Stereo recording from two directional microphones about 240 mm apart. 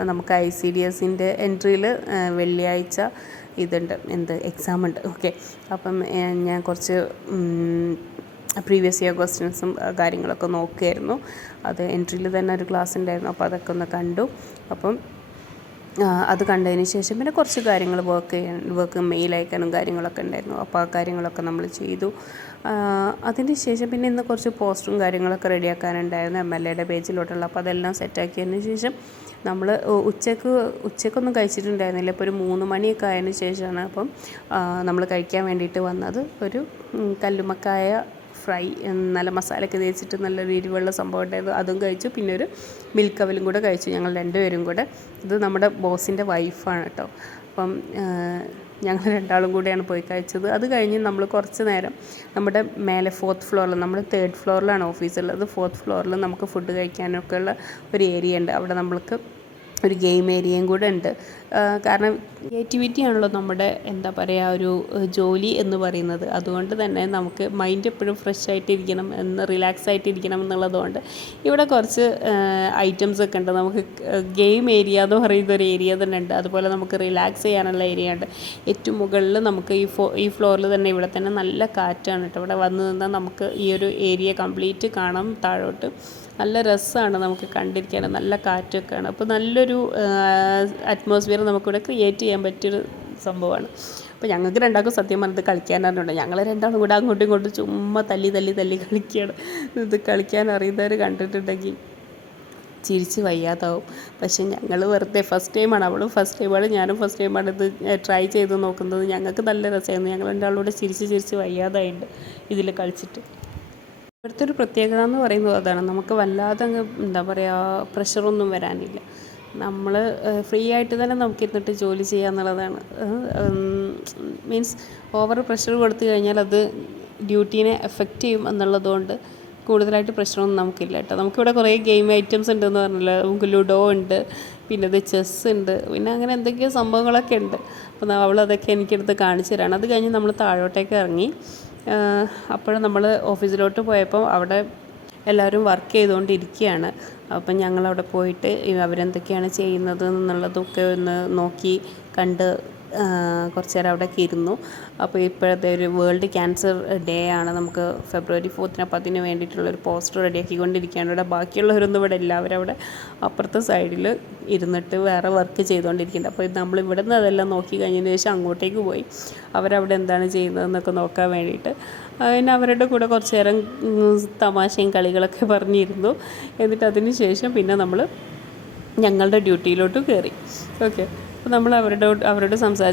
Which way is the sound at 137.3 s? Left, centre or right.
Left.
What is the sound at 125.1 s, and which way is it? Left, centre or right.
A woman's voice, left.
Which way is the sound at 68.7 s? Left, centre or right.
Left.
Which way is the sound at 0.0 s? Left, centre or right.
Centre.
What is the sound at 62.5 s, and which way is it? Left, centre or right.
A woman's voice, left.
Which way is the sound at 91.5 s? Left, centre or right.
Centre.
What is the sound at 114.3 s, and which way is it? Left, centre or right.
A woman's voice, left.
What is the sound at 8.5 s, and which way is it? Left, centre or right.
A woman's voice, centre.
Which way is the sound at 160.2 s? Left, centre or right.
Left.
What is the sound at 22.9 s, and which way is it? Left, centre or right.
A woman's voice, centre.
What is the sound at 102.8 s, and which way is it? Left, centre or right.
A woman's voice, centre.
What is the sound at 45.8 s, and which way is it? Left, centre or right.
A woman's voice, centre.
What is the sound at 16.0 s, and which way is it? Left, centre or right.
A woman's voice, centre.